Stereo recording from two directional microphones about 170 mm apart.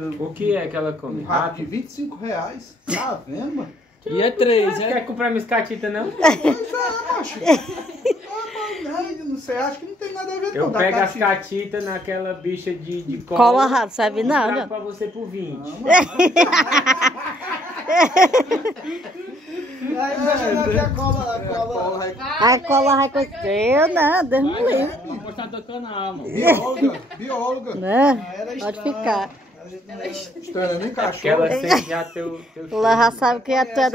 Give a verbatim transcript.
O que é que ela come? Um rato de vinte e cinco reais. Tá vendo, mano? E é três, né? Quer comprar minha escatita, não? Pois é, macho. Não sei, acho que não tem nada a ver. Eu não, pego as catitas naquela bicha de, de cola. Cola rato, sabe não, não? Pra você por vinte. Não, aí deixa a cola, a cola. A cola vai acontecer, não, Deus me livre. Vamos postar do canal, mano. Bióloga, bióloga. Não, pode ficar. Estranha, nem cachorro. Ela já teu, teu Lá já sabe que é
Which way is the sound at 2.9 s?
5° right (ahead or behind).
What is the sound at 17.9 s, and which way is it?
Speech, 5° right (ahead or behind).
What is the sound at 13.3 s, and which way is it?
A woman's voice, 5° right (ahead or behind).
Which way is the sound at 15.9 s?
5° right (ahead or behind).